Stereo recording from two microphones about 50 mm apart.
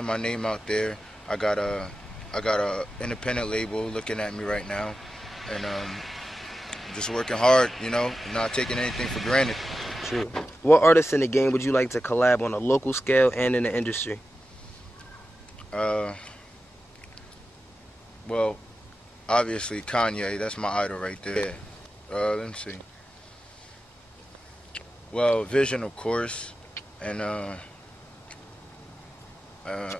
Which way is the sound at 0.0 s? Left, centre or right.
Centre.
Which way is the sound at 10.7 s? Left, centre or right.
Left.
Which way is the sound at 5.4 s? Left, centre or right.
Centre.